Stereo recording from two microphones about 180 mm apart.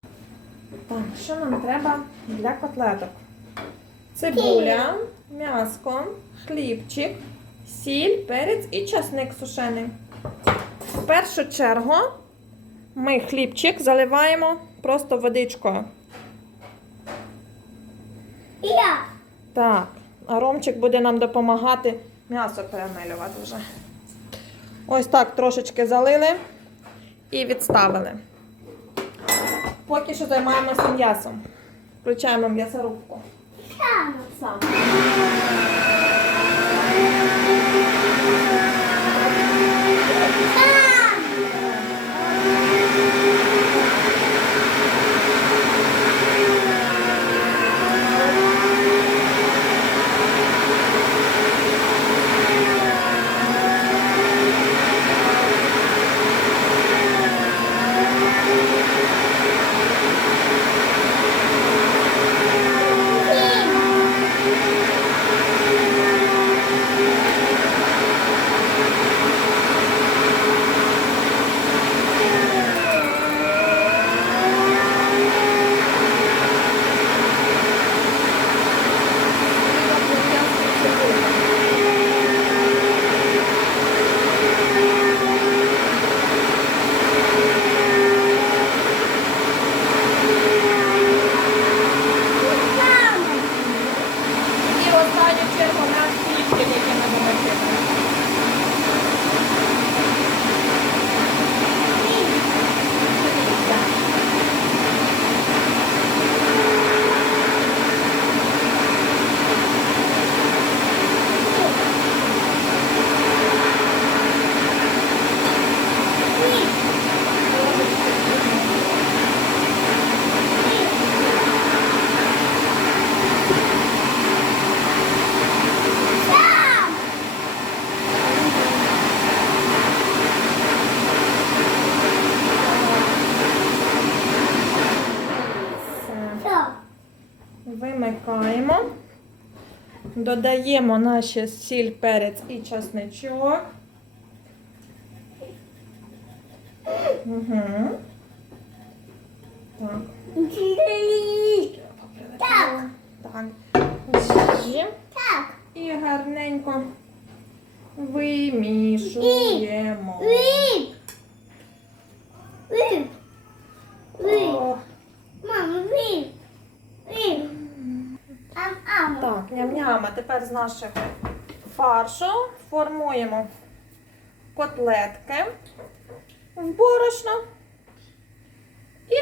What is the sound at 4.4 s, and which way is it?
A woman's voice, 25° right (ahead or behind).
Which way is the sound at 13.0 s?
45° right (ahead or behind).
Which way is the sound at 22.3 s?
15° right (ahead or behind).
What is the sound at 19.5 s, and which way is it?
A woman's voice, 45° right (ahead or behind).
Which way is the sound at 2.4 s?
40° right (ahead or behind).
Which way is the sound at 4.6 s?
40° right (ahead or behind).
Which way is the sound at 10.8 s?
45° right (ahead or behind).